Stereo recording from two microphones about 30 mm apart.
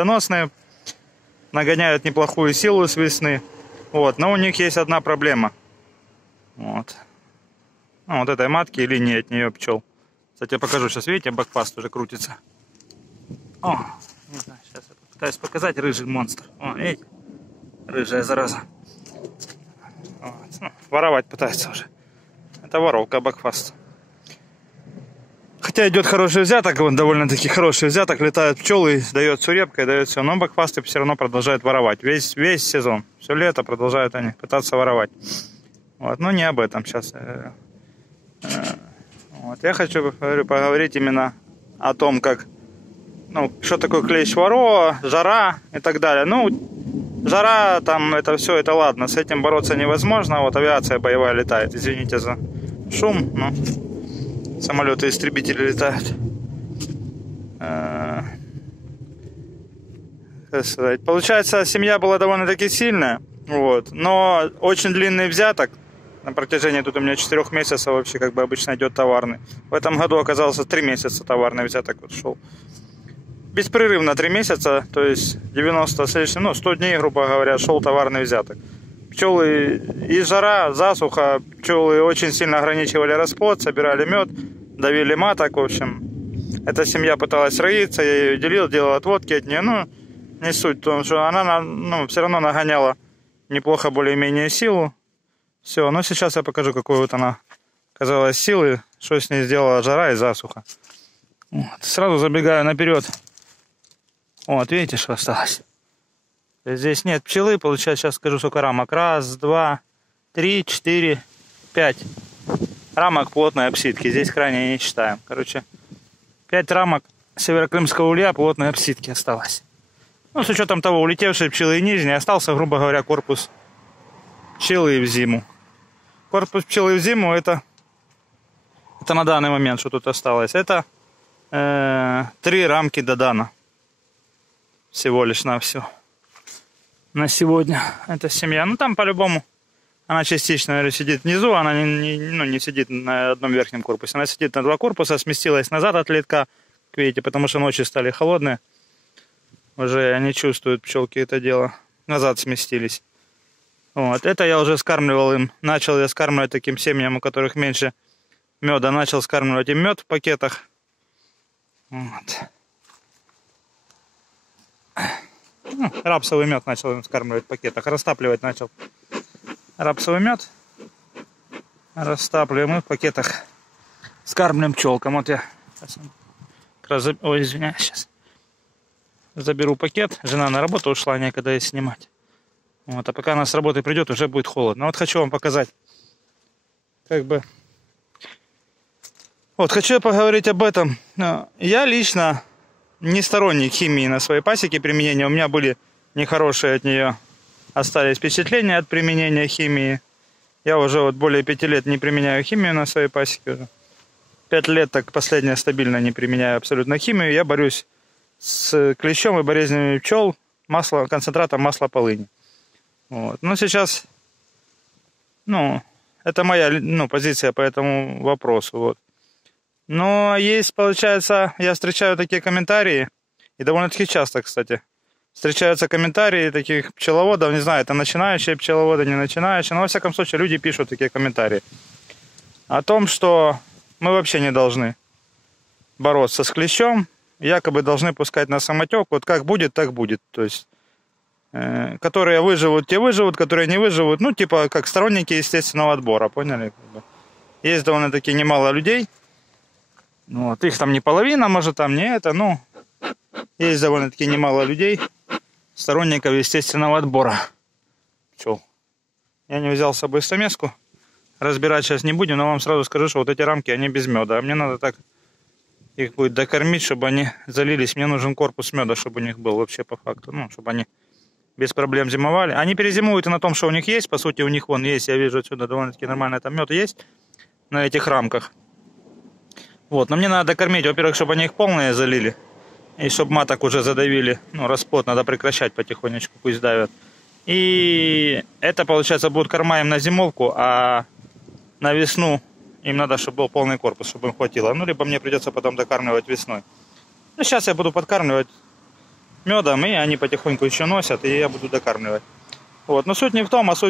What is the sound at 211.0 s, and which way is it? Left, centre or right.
Speech, left.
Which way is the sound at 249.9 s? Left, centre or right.
Centre.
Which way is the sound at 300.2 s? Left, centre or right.
Centre.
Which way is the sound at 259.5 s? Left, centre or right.
Centre.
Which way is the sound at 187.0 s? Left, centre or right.
Centre.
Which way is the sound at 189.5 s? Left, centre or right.
Centre.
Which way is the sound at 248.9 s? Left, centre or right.
Centre.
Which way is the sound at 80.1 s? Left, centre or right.
Left.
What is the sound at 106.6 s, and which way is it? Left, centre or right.
Speech, centre.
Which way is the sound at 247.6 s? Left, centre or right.
Left.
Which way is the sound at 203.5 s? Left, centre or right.
Centre.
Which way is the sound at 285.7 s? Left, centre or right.
Centre.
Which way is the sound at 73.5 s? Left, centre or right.
Centre.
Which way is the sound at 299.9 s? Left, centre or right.
Left.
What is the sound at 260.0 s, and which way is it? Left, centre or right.
Speech, centre.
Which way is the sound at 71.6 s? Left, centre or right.
Left.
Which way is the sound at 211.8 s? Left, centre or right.
Centre.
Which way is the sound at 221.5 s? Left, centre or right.
Centre.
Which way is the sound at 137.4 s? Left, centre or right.
Centre.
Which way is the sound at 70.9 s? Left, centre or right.
Left.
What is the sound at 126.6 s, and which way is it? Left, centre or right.
Speech, centre.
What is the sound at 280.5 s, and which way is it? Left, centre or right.
Speech, centre.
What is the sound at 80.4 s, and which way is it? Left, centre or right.
A man's voice, left.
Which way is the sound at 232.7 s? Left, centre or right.
Centre.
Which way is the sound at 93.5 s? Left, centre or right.
Centre.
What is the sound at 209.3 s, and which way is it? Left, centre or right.
Speech, centre.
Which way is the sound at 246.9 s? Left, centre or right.
Centre.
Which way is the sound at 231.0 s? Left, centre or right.
Centre.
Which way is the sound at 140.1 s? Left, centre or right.
Centre.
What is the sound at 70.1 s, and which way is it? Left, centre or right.
Speech, centre.